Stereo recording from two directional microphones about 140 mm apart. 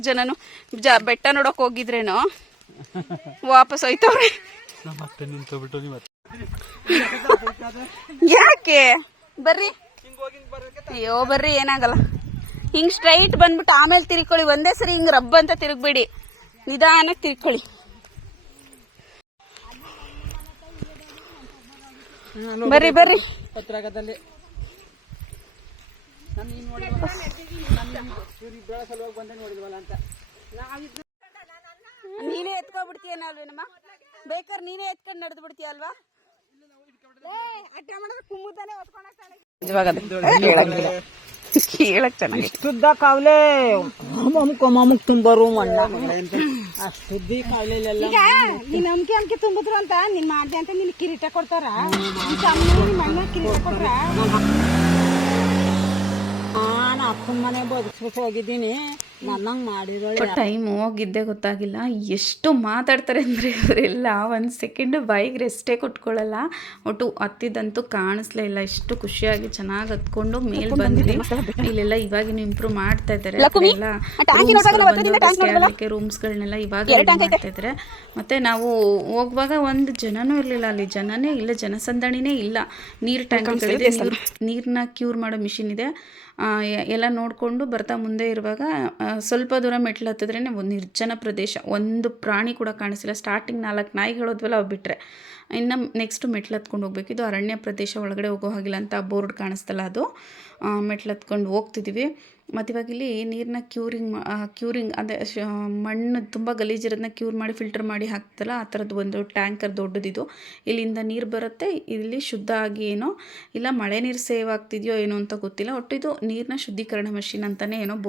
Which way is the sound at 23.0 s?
30° left (ahead or behind).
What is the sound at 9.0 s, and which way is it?
A woman's voice, 25° left (ahead or behind).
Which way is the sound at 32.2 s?
10° left (ahead or behind).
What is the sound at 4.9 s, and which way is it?
Speech, 25° left (ahead or behind).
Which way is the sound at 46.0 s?
45° left (ahead or behind).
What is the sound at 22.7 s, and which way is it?
A woman's voice, 5° left (ahead or behind).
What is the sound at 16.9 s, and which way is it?
A woman's voice, 45° left (ahead or behind).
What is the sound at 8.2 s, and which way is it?
A woman's voice, 15° right (ahead or behind).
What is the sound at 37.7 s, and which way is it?
Speech, 55° left (ahead or behind).